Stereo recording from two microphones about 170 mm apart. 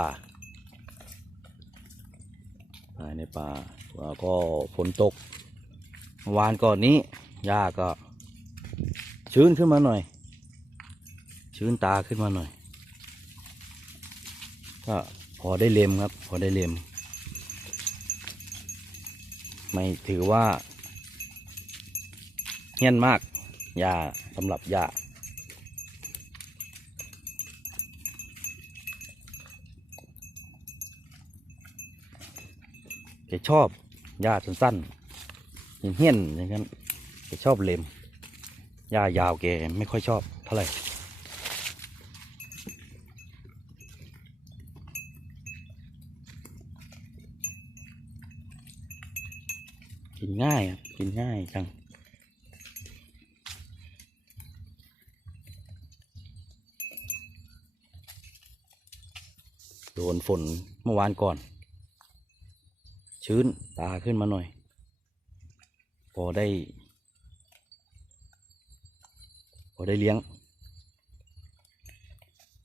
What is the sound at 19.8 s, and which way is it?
Speech, 10° right (ahead or behind).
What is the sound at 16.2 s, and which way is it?
Speech, 5° right (ahead or behind).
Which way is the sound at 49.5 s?
Centre (ahead or behind).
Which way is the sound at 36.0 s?
15° right (ahead or behind).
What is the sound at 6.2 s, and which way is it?
Speech, 10° right (ahead or behind).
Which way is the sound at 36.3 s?
5° right (ahead or behind).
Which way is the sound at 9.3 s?
15° right (ahead or behind).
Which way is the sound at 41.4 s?
Centre (ahead or behind).